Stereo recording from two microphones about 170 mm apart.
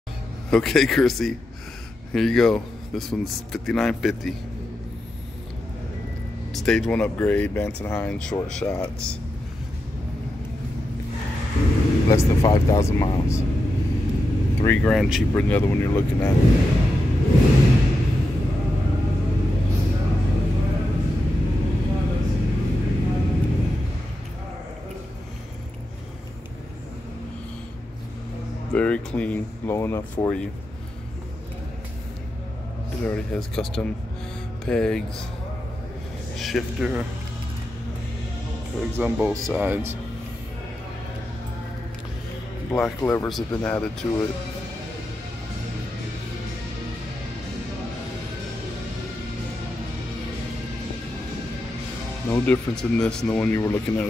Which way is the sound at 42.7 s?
15° left (ahead or behind).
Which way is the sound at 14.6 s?
10° left (ahead or behind).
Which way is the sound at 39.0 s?
5° right (ahead or behind).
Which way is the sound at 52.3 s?
10° left (ahead or behind).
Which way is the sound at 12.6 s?
20° left (ahead or behind).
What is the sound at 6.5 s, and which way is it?
Speech, 5° left (ahead or behind).